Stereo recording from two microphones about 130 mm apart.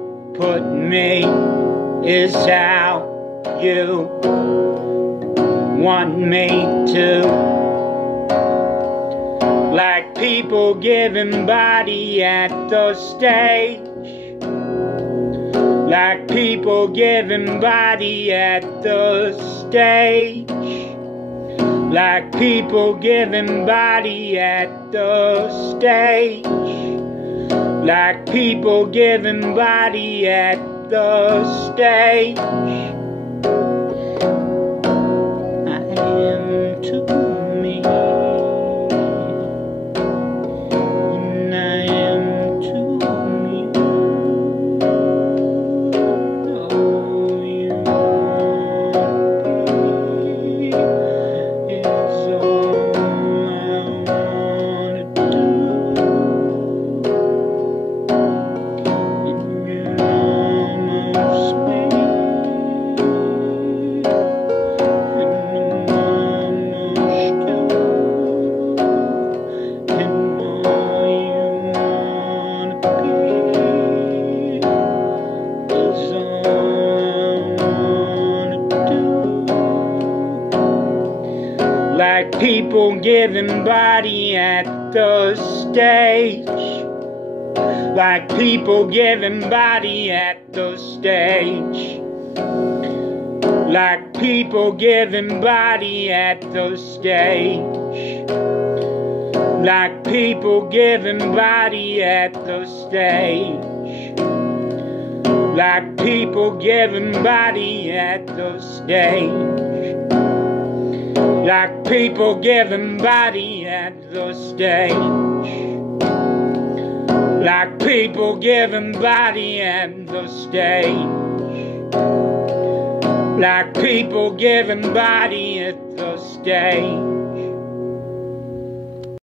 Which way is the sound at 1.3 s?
35° right (ahead or behind).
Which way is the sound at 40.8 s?
35° right (ahead or behind).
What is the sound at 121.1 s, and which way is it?
Music, 30° right (ahead or behind).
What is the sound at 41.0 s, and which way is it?
Music, 20° right (ahead or behind).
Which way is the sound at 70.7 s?
20° right (ahead or behind).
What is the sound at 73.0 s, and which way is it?
Music, 20° right (ahead or behind).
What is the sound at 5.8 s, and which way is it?
Music, 20° right (ahead or behind).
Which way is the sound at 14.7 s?
30° right (ahead or behind).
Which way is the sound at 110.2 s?
25° right (ahead or behind).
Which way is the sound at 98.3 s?
30° right (ahead or behind).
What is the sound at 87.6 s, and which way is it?
Music, 25° right (ahead or behind).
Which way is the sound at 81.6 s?
20° right (ahead or behind).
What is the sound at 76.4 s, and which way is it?
Music, 20° right (ahead or behind).